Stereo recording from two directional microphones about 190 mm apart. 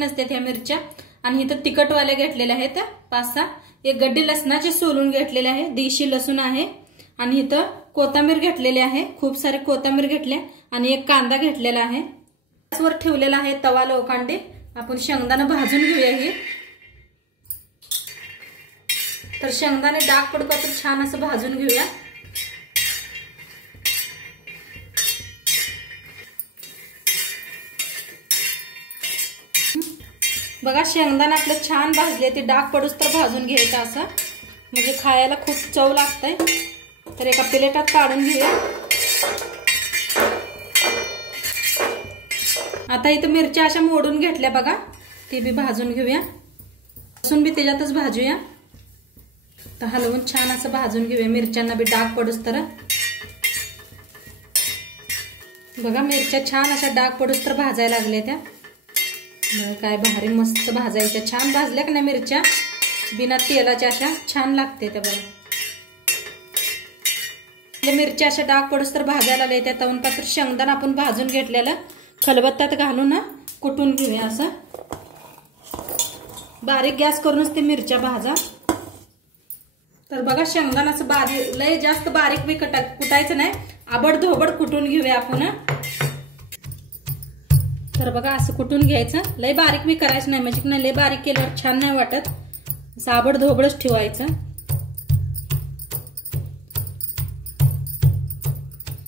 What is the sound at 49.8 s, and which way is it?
Cutlery, 60° right (ahead or behind).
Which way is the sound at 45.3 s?
55° right (ahead or behind).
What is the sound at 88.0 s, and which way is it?
A woman's voice, 35° right (ahead or behind).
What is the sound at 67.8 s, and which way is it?
Speech, 50° right (ahead or behind).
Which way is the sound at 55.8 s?
55° right (ahead or behind).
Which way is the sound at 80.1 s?
55° right (ahead or behind).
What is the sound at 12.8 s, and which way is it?
A woman's voice, 60° right (ahead or behind).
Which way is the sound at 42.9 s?
50° right (ahead or behind).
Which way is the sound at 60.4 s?
55° right (ahead or behind).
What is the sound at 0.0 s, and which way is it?
A woman's voice, 55° right (ahead or behind).